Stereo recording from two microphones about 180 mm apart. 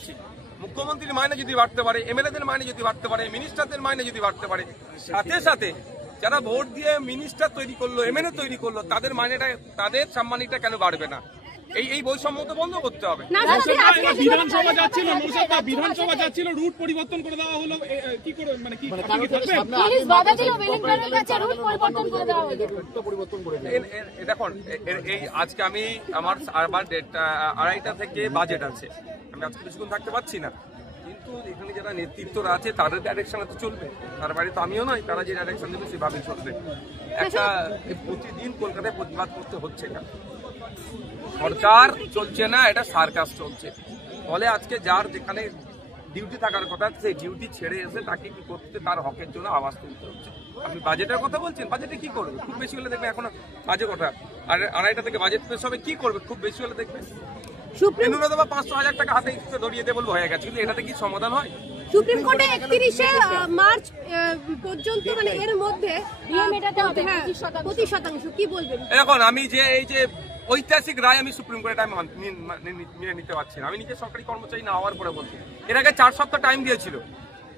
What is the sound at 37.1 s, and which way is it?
A man's voice, 5° right (ahead or behind).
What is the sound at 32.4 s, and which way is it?
A man's voice, 10° right (ahead or behind).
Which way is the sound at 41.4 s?
10° right (ahead or behind).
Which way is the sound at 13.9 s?
50° right (ahead or behind).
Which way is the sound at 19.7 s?
25° left (ahead or behind).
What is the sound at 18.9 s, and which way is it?
A man's voice, 20° left (ahead or behind).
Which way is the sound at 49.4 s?
5° right (ahead or behind).